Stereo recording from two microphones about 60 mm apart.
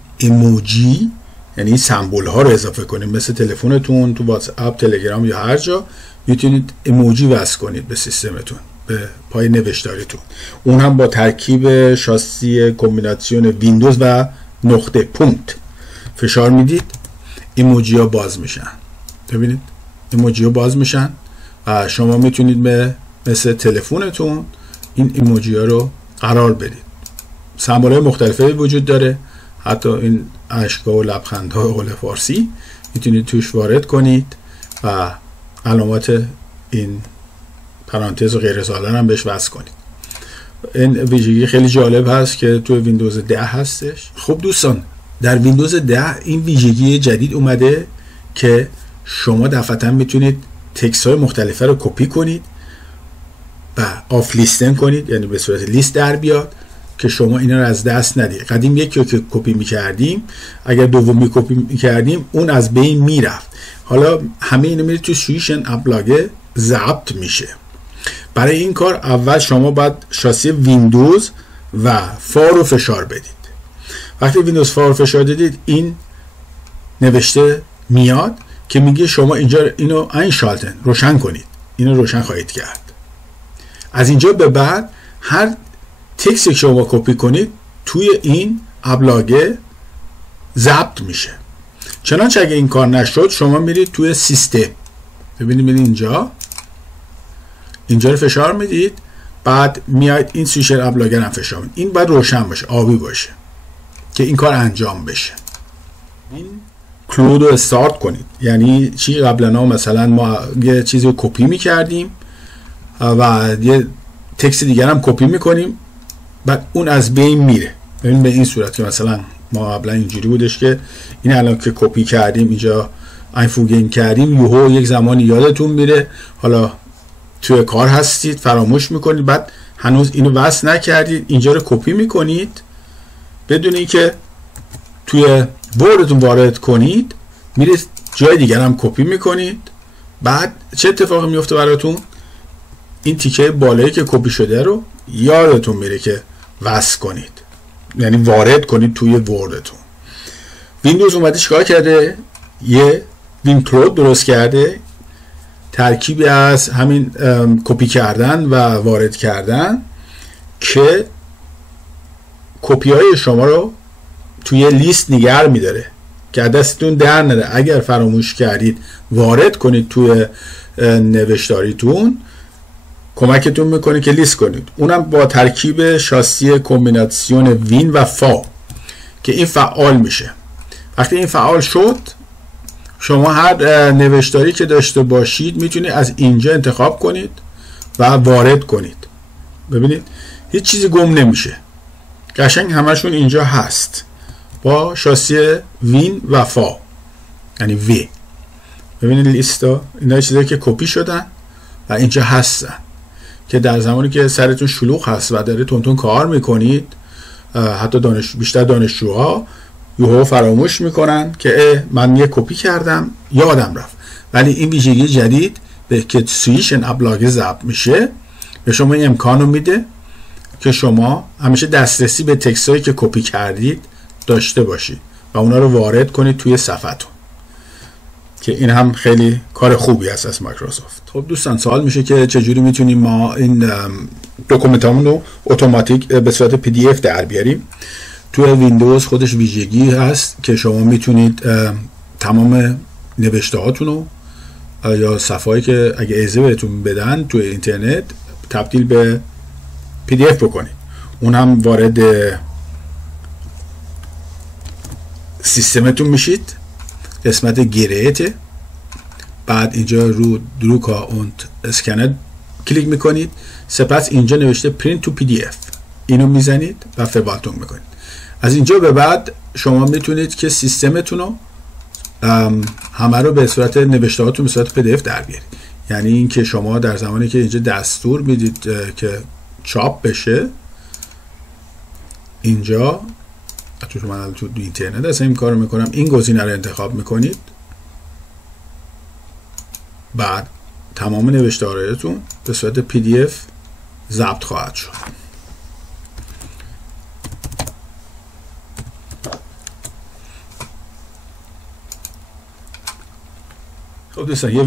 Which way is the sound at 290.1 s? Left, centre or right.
Centre.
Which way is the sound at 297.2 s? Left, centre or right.
Centre.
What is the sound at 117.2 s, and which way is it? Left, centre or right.
Speech, centre.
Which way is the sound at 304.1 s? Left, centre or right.
Centre.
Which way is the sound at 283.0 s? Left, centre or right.
Left.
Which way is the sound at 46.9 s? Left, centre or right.
Centre.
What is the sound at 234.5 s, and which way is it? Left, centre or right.
Speech, centre.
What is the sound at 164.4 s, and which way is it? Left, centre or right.
A man's voice, centre.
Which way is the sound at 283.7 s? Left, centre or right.
Centre.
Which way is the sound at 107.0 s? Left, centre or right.
Centre.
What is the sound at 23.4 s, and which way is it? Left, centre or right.
Speech, centre.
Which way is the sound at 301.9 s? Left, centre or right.
Left.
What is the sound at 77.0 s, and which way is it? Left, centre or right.
Speech, centre.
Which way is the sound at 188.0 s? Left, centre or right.
Centre.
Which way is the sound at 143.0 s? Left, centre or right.
Centre.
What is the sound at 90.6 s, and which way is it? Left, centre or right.
Speech, centre.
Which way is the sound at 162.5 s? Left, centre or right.
Centre.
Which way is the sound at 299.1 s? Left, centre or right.
Right.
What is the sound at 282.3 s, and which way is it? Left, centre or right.
Speech, centre.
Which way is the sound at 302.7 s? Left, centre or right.
Left.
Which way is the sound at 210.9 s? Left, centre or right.
Centre.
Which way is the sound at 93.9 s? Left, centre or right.
Centre.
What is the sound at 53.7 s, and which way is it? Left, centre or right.
Speech, centre.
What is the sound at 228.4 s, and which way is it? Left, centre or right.
Speech, centre.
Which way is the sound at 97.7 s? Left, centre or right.
Centre.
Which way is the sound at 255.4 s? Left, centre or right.
Centre.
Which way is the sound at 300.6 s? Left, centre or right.
Left.